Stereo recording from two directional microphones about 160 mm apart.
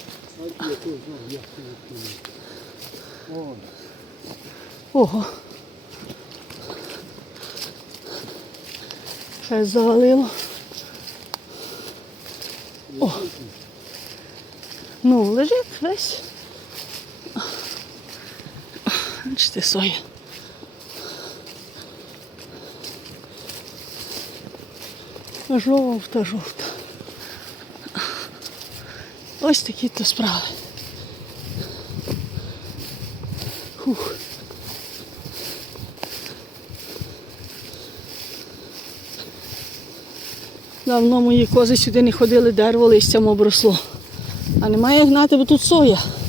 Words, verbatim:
Ого. Ще завалило. О. Ну, лежить весь. Бачите, соя. Жовта, жовта. Ось такі-то справи. Фух. Давно мої кози сюди не ходили, дерево листям обросло. А немає гнати, бо тут соя.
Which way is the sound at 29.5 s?
20° left (ahead or behind).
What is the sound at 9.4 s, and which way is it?
Speech, 50° left (ahead or behind).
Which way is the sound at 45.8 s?
30° left (ahead or behind).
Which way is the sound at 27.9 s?
20° left (ahead or behind).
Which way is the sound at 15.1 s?
25° left (ahead or behind).